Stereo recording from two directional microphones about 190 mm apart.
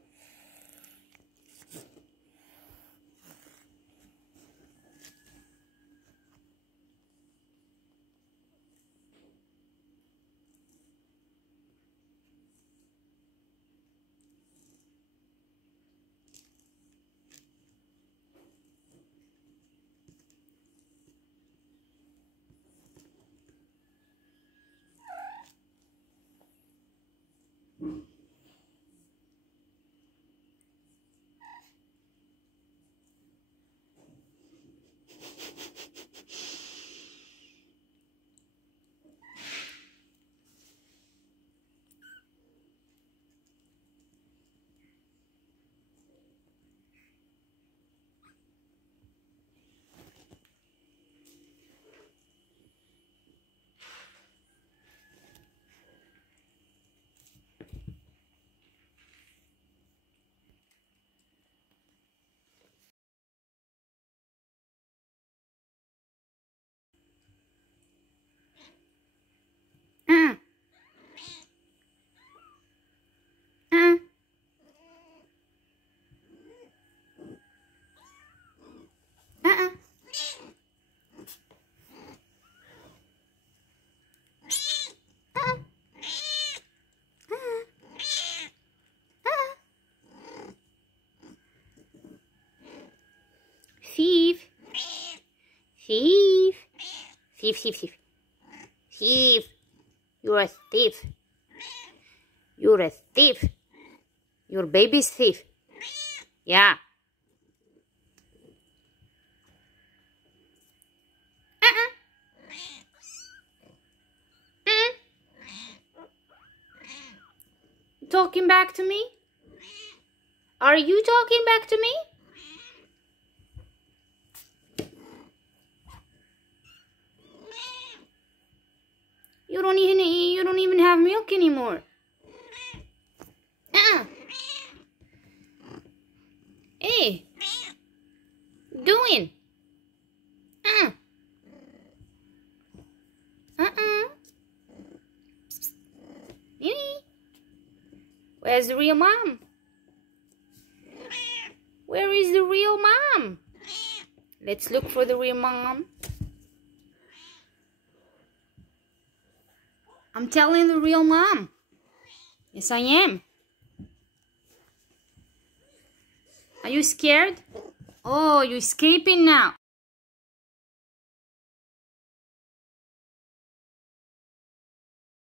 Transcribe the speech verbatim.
Thief. Thief. Thief, thief, thief. Thief. You're a thief. You're a thief. Your baby's thief. Yeah. Talking back to me? Are you talking back to me? You don't even you don't even have milk anymore. Uh-uh. Hey, doing? Uh. Uh-uh. Where's the real mom? Where is the real mom? Let's look for the real mom. I'm telling the real mom. Yes, I am. Are you scared? Oh, you're escaping now.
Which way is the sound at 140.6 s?
30° right (ahead or behind).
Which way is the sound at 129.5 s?
Centre (ahead or behind).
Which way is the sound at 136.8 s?
30° right (ahead or behind).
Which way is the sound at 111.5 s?
5° right (ahead or behind).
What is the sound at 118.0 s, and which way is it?
Speech, centre (ahead or behind).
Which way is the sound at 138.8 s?
30° right (ahead or behind).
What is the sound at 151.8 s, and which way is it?
A woman's voice, 30° right (ahead or behind).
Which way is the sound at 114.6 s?
Centre (ahead or behind).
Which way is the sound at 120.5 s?
Centre (ahead or behind).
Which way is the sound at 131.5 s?
Centre (ahead or behind).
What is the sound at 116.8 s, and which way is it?
Cat, 20° left (ahead or behind).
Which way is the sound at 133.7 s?
25° right (ahead or behind).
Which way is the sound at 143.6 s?
30° right (ahead or behind).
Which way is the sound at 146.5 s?
30° right (ahead or behind).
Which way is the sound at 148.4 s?
30° right (ahead or behind).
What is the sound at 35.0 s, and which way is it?
Sniff, 35° left (ahead or behind).